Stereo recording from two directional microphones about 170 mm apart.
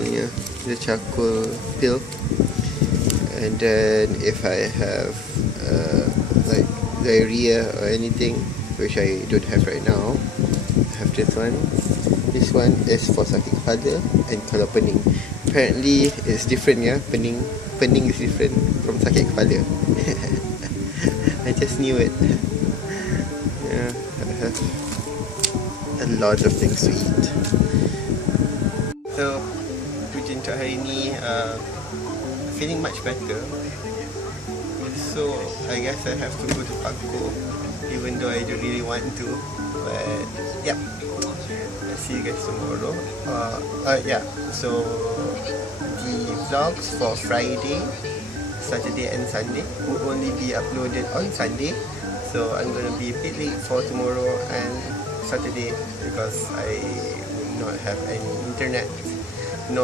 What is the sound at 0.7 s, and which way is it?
Speech, centre (ahead or behind).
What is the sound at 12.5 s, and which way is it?
Speech, 25° left (ahead or behind).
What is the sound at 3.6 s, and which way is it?
Speech, 5° right (ahead or behind).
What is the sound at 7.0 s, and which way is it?
Speech, centre (ahead or behind).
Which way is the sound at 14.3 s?
15° left (ahead or behind).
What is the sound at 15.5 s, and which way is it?
Speech, 5° left (ahead or behind).